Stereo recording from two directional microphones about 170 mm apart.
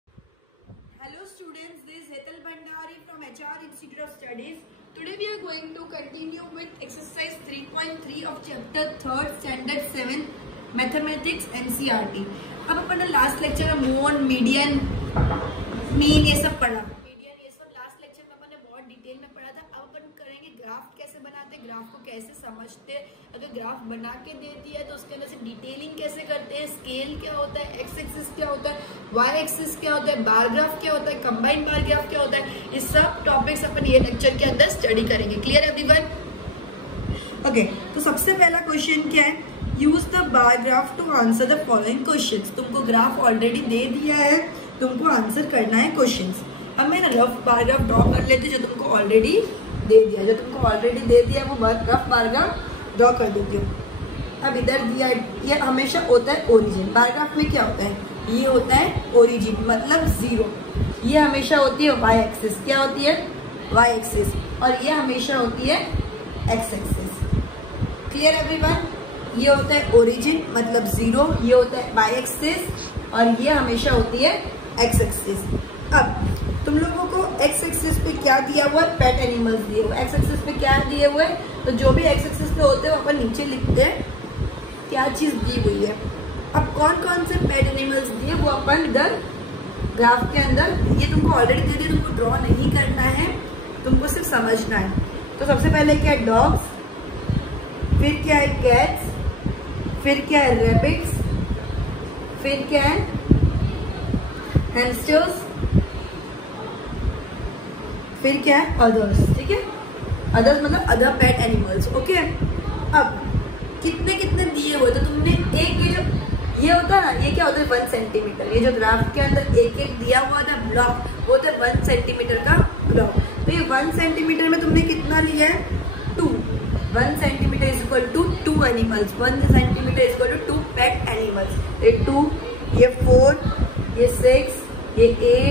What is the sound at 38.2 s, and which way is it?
A woman's voice, 45° left (ahead or behind).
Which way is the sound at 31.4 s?
45° left (ahead or behind).